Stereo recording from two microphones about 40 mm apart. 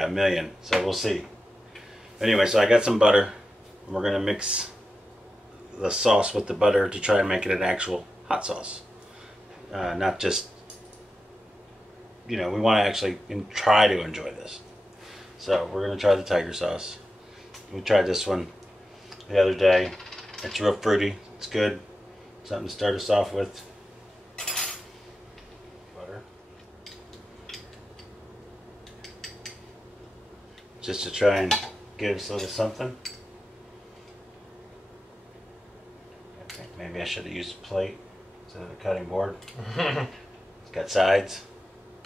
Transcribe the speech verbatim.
a million, so we'll see. Anyway, so I got some butter. We're gonna mix the sauce with the butter to try and make it an actual hot sauce, uh, not just, you know, we want to actually in, try to enjoy this. So we're gonna try the tiger sauce. We tried this one the other day. It's real fruity. It's good. Something to start us off with. Butter. Just to try and give us a little something. I think maybe I should have used a plate instead of a cutting board. It's got sides.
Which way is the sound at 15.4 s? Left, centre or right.
Centre.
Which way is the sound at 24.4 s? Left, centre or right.
Centre.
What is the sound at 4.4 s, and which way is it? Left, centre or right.
Speech, right.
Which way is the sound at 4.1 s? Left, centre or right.
Centre.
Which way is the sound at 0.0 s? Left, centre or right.
Centre.